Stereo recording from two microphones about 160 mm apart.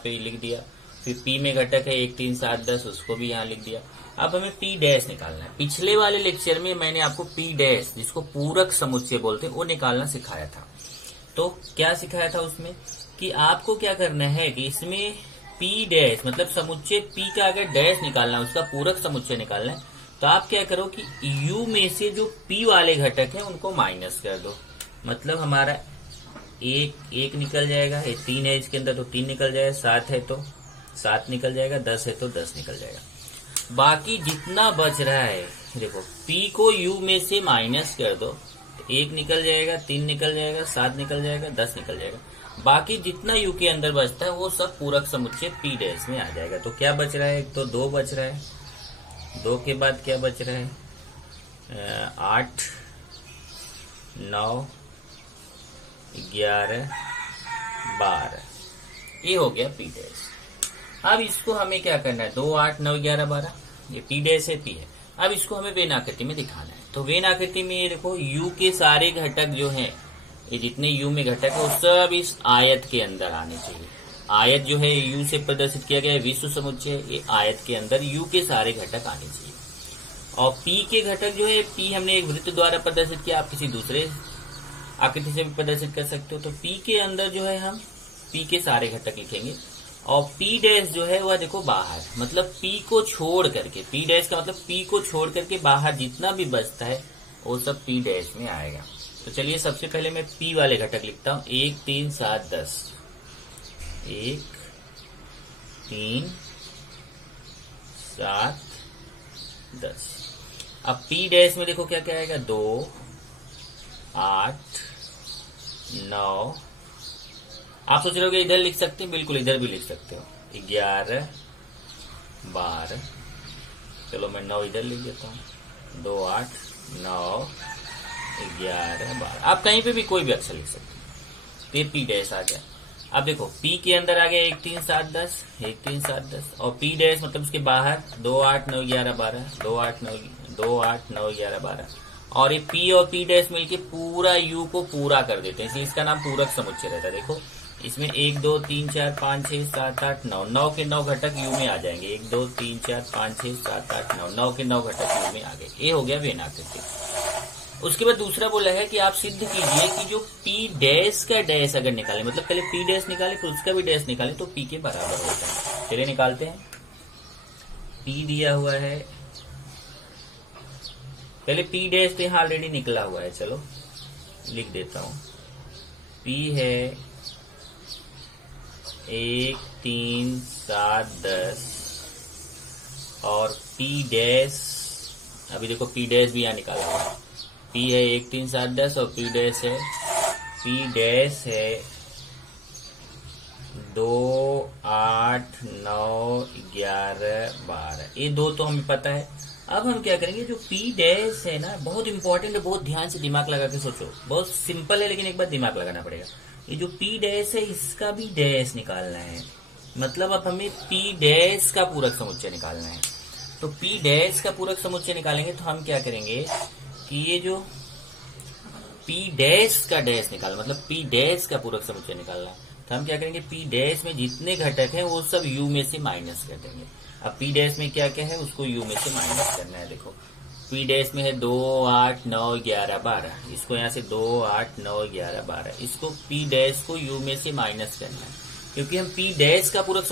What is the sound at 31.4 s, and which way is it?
Speech, 45° left (ahead or behind).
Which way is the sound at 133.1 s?
40° left (ahead or behind).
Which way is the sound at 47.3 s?
70° left (ahead or behind).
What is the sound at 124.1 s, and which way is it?
A man's voice, 40° left (ahead or behind).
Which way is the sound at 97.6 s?
25° left (ahead or behind).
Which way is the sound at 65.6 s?
35° left (ahead or behind).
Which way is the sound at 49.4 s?
65° left (ahead or behind).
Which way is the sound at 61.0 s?
20° left (ahead or behind).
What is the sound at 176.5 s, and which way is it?
Mantra, 50° left (ahead or behind).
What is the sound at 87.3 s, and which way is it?
Speech, 45° left (ahead or behind).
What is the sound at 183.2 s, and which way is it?
Speech, 40° left (ahead or behind).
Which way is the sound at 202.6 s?
45° left (ahead or behind).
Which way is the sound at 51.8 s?
50° left (ahead or behind).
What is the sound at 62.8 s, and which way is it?
Speech, 35° left (ahead or behind).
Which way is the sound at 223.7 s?
50° left (ahead or behind).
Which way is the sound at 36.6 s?
45° left (ahead or behind).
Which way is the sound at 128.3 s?
40° left (ahead or behind).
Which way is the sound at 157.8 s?
40° left (ahead or behind).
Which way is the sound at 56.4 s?
50° left (ahead or behind).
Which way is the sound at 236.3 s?
45° left (ahead or behind).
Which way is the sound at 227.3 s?
50° left (ahead or behind).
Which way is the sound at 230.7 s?
45° left (ahead or behind).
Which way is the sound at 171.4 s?
45° left (ahead or behind).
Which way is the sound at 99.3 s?
40° left (ahead or behind).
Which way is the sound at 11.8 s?
40° left (ahead or behind).